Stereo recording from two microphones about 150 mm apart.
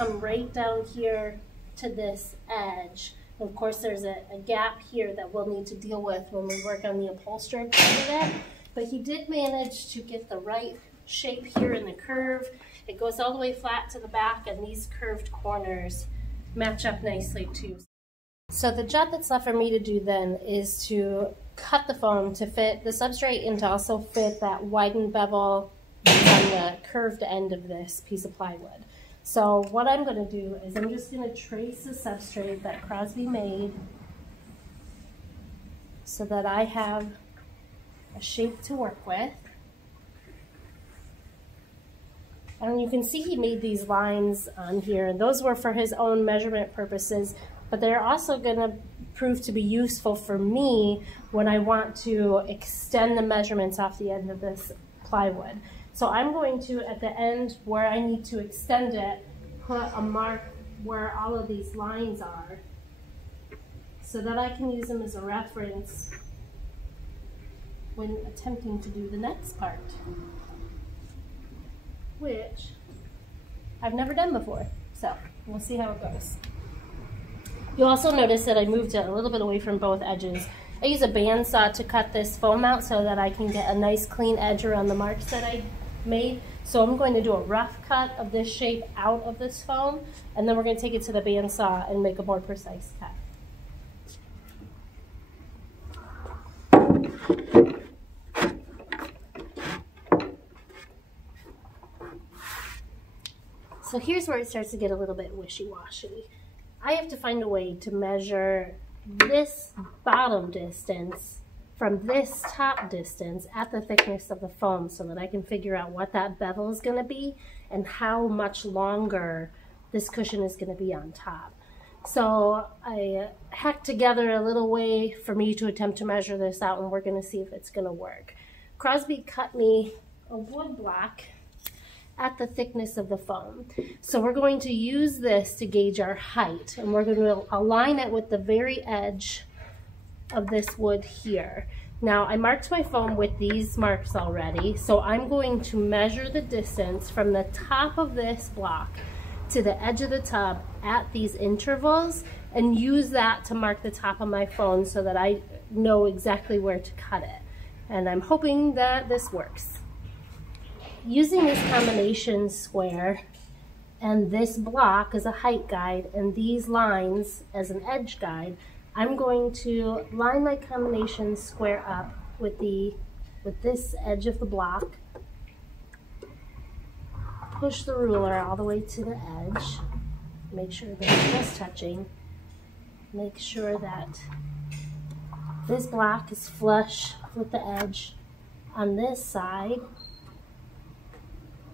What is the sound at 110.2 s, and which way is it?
A woman's voice, 5° left (ahead or behind).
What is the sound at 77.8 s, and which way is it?
A woman's voice, 40° right (ahead or behind).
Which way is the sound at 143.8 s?
5° left (ahead or behind).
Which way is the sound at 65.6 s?
25° right (ahead or behind).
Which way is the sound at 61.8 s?
15° right (ahead or behind).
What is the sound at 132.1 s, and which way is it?
A woman's voice, 15° left (ahead or behind).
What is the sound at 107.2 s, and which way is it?
A woman's voice, 15° left (ahead or behind).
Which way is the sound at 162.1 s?
Centre (ahead or behind).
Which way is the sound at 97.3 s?
10° right (ahead or behind).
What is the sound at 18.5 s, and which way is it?
A woman's voice, 25° right (ahead or behind).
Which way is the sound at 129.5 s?
40° left (ahead or behind).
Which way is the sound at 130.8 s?
70° left (ahead or behind).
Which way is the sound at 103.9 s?
5° left (ahead or behind).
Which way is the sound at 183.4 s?
Centre (ahead or behind).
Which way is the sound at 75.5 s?
30° right (ahead or behind).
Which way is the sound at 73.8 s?
25° right (ahead or behind).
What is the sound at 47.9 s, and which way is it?
A woman's voice, 25° right (ahead or behind).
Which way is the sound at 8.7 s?
25° right (ahead or behind).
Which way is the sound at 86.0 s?
30° right (ahead or behind).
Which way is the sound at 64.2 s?
20° right (ahead or behind).